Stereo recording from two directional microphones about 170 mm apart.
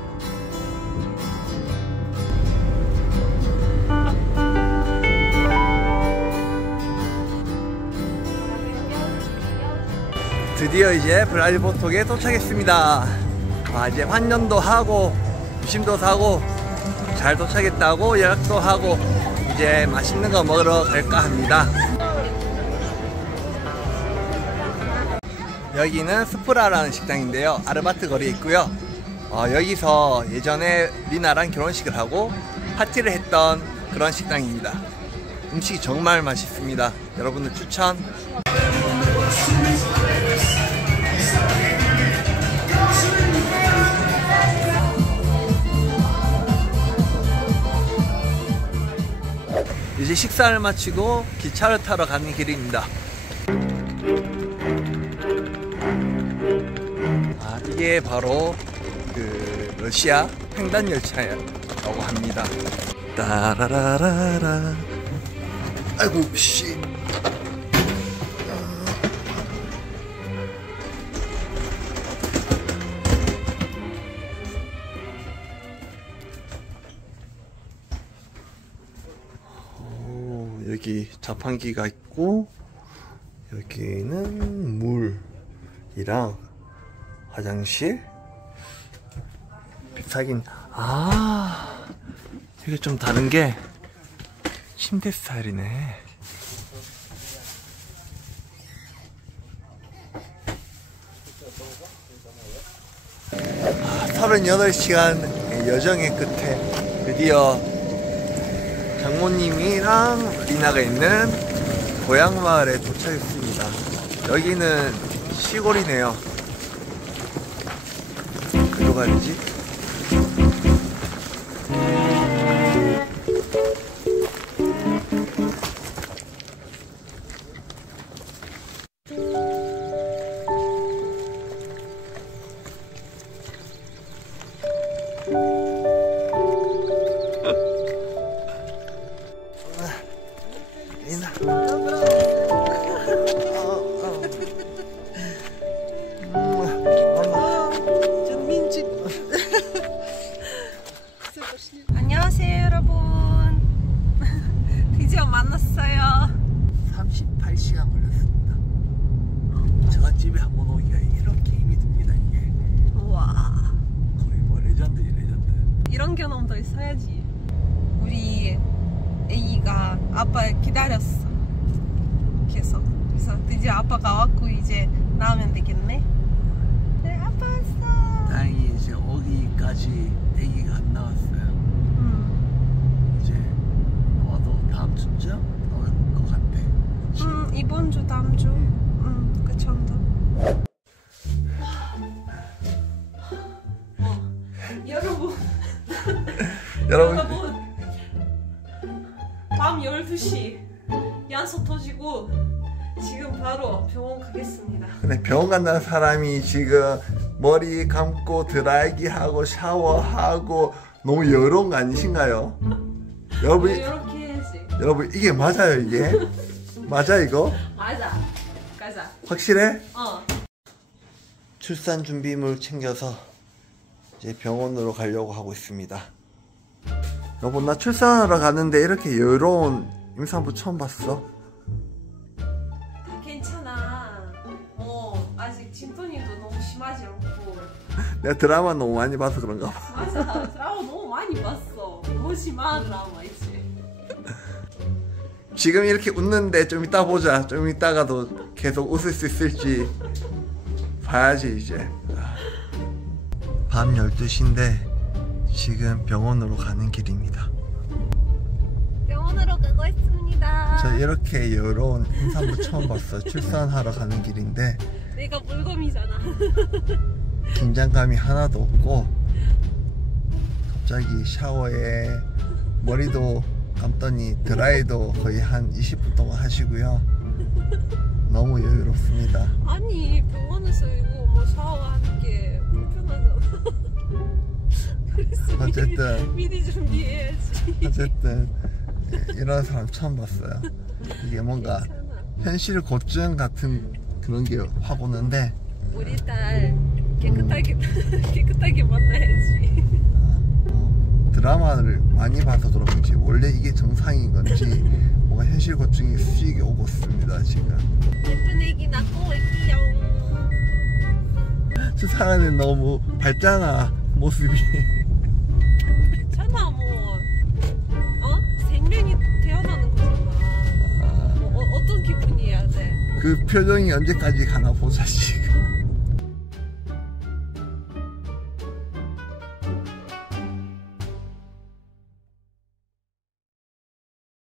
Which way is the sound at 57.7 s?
Centre (ahead or behind).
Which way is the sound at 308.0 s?
5° right (ahead or behind).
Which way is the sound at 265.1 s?
10° right (ahead or behind).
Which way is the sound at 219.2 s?
15° left (ahead or behind).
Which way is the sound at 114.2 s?
10° left (ahead or behind).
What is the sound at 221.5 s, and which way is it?
Speech, 5° left (ahead or behind).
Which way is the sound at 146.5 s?
5° left (ahead or behind).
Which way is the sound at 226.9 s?
Centre (ahead or behind).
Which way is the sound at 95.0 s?
10° left (ahead or behind).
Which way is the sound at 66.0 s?
5° right (ahead or behind).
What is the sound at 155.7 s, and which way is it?
Vehicle, 10° left (ahead or behind).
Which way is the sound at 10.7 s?
10° left (ahead or behind).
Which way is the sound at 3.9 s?
Centre (ahead or behind).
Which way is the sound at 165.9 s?
10° left (ahead or behind).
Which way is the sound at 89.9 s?
20° left (ahead or behind).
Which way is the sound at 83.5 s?
Centre (ahead or behind).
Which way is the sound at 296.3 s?
5° right (ahead or behind).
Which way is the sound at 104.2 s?
Centre (ahead or behind).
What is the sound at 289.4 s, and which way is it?
Speech, 20° left (ahead or behind).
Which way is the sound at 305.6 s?
25° left (ahead or behind).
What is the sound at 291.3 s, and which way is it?
Speech, 25° left (ahead or behind).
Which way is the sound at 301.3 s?
25° left (ahead or behind).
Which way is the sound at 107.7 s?
50° right (ahead or behind).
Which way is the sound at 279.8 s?
10° right (ahead or behind).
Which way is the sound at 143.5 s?
20° left (ahead or behind).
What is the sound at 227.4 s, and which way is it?
Speech, 10° left (ahead or behind).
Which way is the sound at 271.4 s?
25° left (ahead or behind).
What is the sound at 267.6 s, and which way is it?
Speech, 25° left (ahead or behind).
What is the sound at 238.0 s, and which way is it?
Speech, 15° left (ahead or behind).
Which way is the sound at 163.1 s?
10° left (ahead or behind).